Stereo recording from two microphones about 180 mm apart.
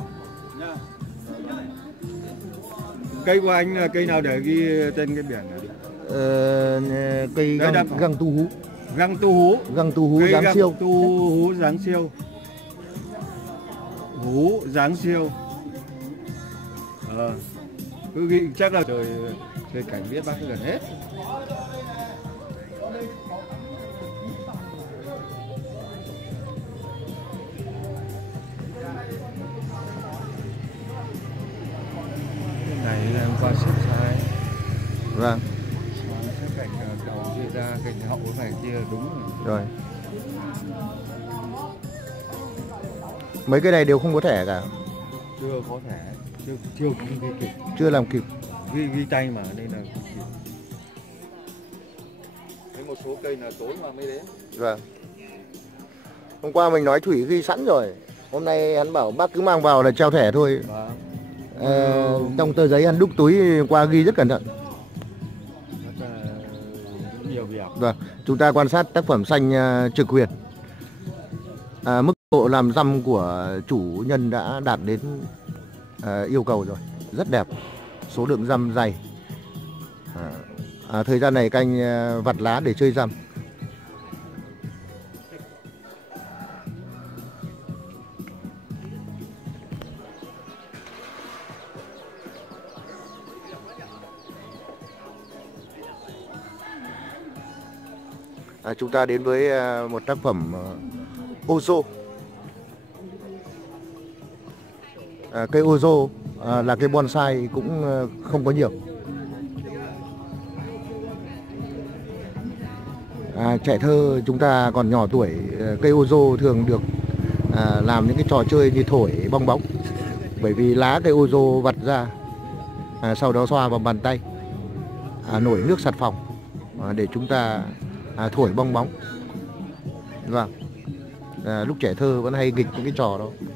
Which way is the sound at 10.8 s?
65° right (ahead or behind).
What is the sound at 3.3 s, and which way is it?
A man's voice, 60° right (ahead or behind).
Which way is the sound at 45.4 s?
35° left (ahead or behind).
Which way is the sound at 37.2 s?
55° right (ahead or behind).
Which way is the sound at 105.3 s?
Centre (ahead or behind).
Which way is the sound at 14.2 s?
65° right (ahead or behind).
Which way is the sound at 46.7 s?
55° left (ahead or behind).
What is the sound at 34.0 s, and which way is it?
Vehicle, 55° right (ahead or behind).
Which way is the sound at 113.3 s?
5° right (ahead or behind).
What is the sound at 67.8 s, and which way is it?
Speech, centre (ahead or behind).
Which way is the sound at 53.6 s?
60° left (ahead or behind).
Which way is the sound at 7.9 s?
30° right (ahead or behind).